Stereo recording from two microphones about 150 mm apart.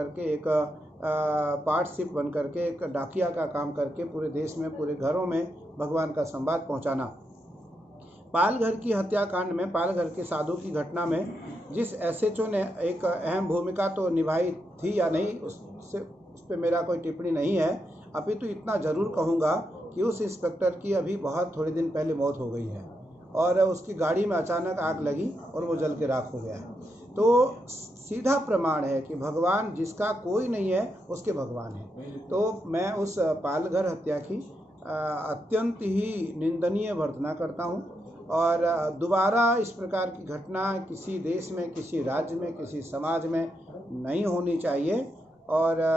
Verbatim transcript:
करके एक पार्टशिप बन करके एक डाकिया का काम करके पूरे देश में पूरे घरों में भगवान का संवाद पहुंचाना। पालघर की हत्याकांड में, पालघर के साधु की घटना में जिस एसएचओ ने एक अहम भूमिका तो निभाई थी या नहीं, उससे उस पर मेरा कोई टिप्पणी नहीं है, अपितु तो इतना ज़रूर कहूँगा कि उस इंस्पेक्टर की अभी बहुत थोड़े दिन पहले मौत हो गई है और उसकी गाड़ी में अचानक आग लगी और वो जल के राख हो गया है। तो सीधा प्रमाण है कि भगवान जिसका कोई नहीं है उसके भगवान है। तो मैं उस पालघर हत्या की अत्यंत ही निंदनीय वर्तना करता हूँ और दोबारा इस प्रकार की घटना किसी देश में, किसी राज्य में, किसी समाज में नहीं होनी चाहिए। और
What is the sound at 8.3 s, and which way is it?
Speech, 10° right (ahead or behind).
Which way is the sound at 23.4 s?
20° right (ahead or behind).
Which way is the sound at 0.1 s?
10° right (ahead or behind).